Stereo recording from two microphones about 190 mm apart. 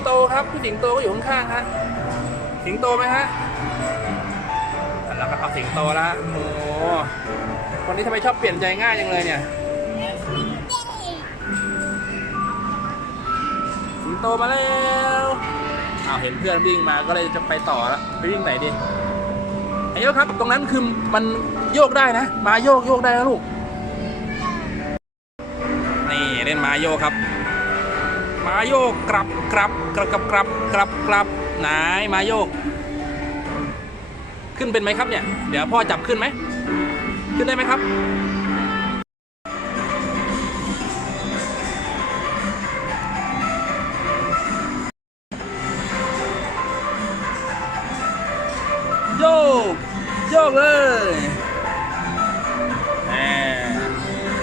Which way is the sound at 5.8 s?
10° right (ahead or behind).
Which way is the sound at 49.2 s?
Centre (ahead or behind).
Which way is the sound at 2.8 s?
10° right (ahead or behind).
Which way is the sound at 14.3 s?
20° left (ahead or behind).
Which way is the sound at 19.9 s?
15° left (ahead or behind).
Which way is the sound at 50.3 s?
Centre (ahead or behind).